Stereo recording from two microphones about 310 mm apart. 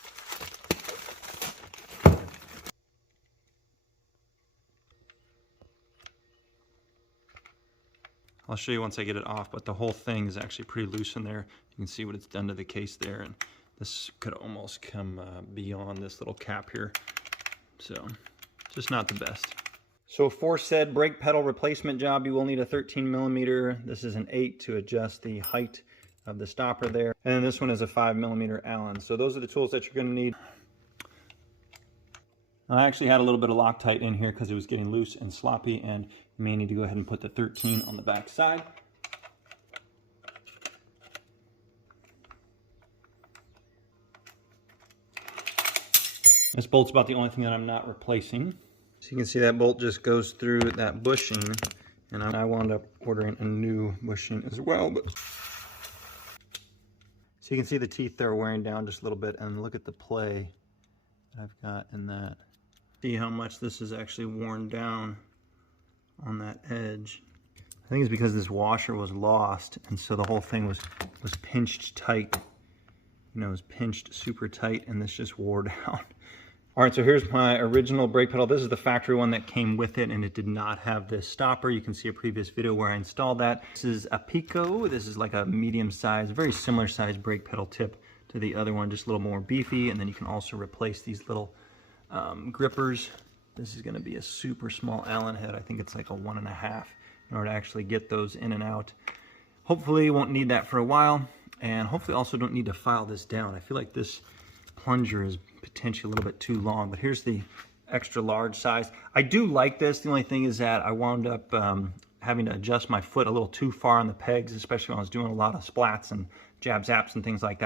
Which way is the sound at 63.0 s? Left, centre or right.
Centre.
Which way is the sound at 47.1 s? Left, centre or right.
Right.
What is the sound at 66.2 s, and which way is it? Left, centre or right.
Speech, centre.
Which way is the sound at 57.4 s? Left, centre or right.
Centre.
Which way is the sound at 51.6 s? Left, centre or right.
Centre.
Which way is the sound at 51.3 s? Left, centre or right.
Right.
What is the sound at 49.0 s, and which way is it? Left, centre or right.
Speech, centre.